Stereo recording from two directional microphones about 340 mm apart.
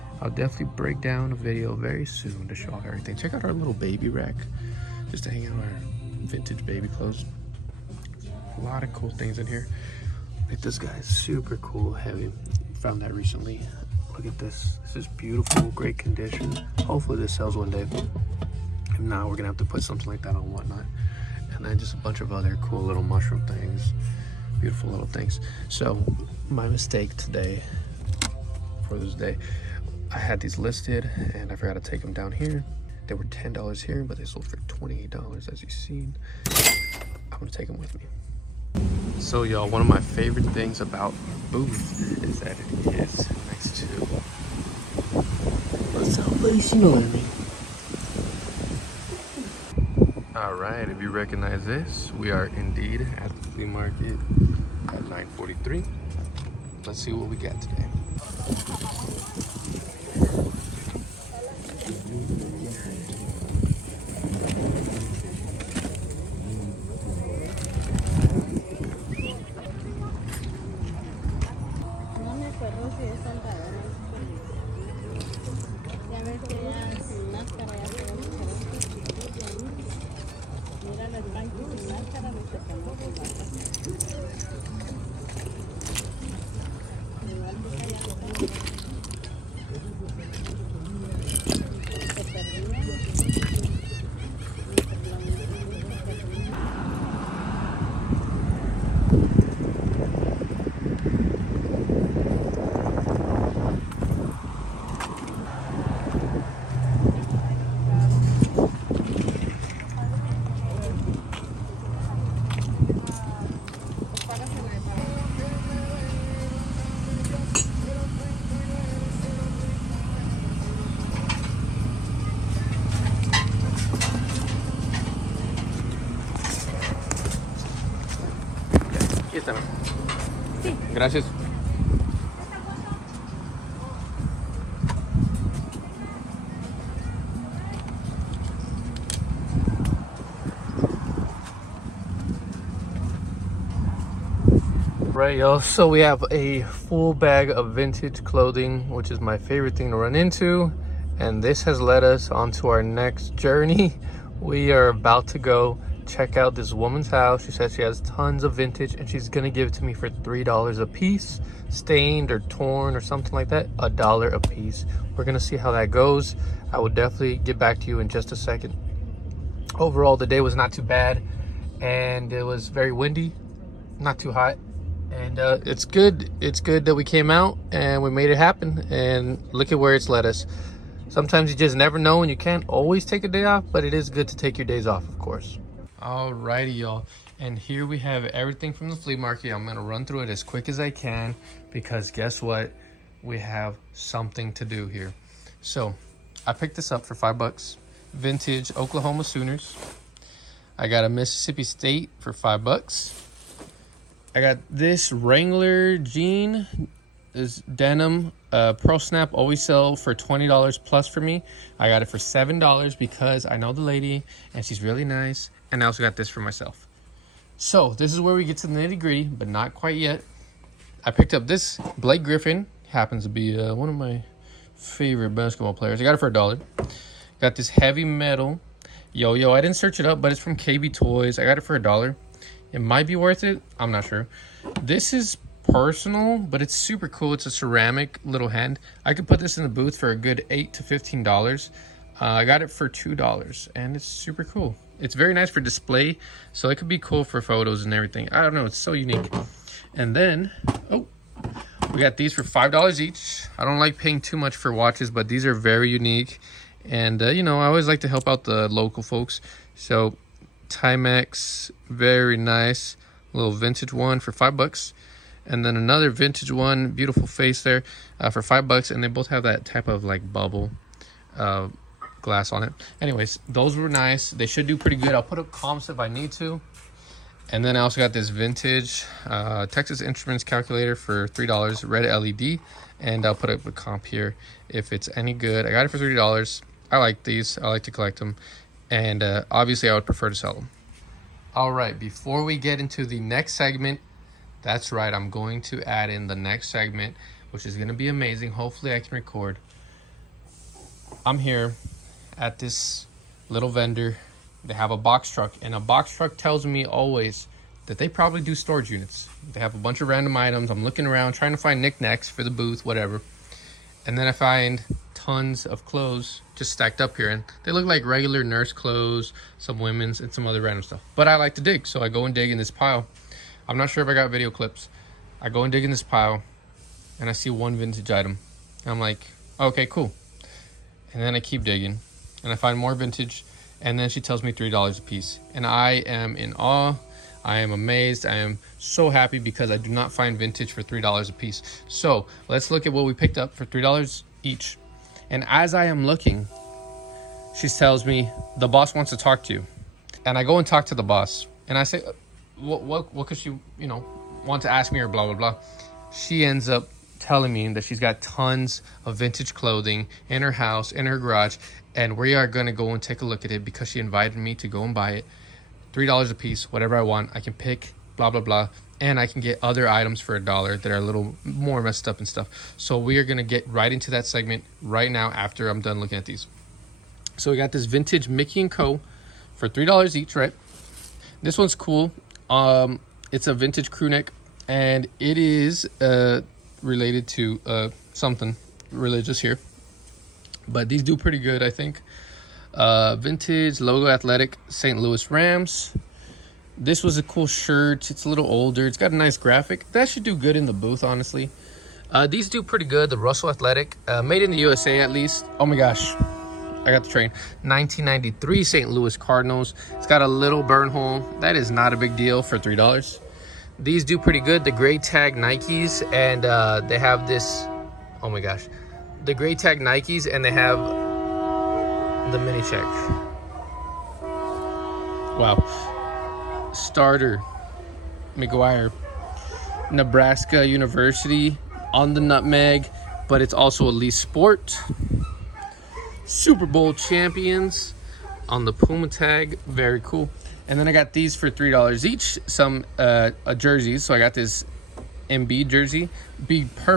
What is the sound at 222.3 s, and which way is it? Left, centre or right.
Speech, centre.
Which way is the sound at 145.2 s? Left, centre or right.
Centre.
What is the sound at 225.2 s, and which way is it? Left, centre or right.
Speech, centre.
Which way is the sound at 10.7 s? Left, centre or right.
Centre.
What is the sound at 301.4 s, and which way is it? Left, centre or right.
Speech, centre.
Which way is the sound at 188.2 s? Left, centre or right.
Centre.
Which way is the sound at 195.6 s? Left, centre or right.
Centre.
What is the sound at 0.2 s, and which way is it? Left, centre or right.
Speech, centre.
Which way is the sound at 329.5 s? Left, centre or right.
Centre.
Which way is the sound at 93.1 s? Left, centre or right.
Centre.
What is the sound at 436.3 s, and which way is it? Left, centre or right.
Speech, right.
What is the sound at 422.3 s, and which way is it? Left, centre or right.
Speech, centre.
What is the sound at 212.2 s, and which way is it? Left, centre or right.
Speech, centre.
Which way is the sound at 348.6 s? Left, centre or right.
Centre.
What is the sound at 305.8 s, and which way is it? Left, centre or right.
Speech, centre.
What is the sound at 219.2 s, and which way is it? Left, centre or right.
Speech, centre.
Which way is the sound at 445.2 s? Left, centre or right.
Centre.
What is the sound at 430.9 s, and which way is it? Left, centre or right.
Speech, centre.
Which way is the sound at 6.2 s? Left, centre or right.
Centre.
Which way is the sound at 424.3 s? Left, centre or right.
Centre.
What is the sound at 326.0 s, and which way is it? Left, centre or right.
Speech, centre.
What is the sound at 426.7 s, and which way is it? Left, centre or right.
Speech, centre.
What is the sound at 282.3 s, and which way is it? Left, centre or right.
Speech, centre.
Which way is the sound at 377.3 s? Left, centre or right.
Centre.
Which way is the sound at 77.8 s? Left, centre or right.
Centre.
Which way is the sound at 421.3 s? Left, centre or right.
Centre.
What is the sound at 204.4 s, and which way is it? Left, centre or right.
Speech, centre.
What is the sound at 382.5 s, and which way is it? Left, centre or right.
Speech, centre.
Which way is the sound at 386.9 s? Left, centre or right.
Centre.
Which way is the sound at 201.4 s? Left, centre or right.
Centre.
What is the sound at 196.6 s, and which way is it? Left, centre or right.
Speech, centre.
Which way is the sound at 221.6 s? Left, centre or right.
Centre.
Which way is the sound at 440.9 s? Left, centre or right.
Centre.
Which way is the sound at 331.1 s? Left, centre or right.
Centre.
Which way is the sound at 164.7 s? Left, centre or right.
Centre.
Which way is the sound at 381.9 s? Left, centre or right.
Centre.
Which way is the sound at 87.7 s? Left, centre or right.
Centre.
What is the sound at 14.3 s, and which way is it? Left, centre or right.
Speech, centre.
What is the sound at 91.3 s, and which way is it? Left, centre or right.
Vehicle, centre.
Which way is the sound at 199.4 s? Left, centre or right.
Centre.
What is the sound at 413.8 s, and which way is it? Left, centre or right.
Speech, centre.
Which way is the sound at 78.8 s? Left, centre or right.
Centre.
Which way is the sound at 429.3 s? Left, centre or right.
Centre.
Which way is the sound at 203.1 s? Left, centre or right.
Centre.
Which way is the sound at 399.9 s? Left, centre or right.
Centre.